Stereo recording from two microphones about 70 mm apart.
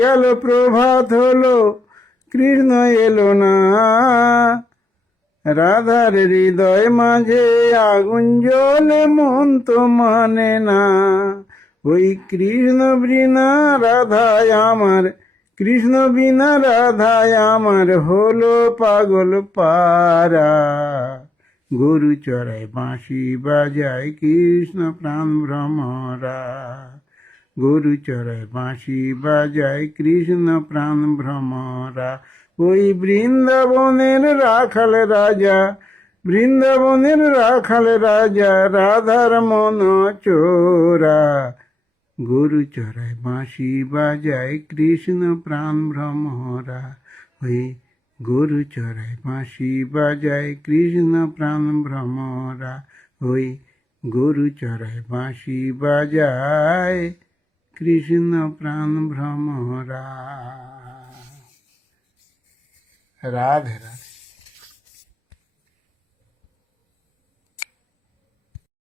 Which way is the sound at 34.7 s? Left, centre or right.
Left.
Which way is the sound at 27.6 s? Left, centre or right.
Left.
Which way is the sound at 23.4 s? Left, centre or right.
Left.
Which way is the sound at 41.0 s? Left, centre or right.
Left.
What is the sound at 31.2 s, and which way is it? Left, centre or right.
Speech, centre.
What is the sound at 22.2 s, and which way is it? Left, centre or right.
Mantra, left.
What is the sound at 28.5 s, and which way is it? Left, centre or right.
Mantra, left.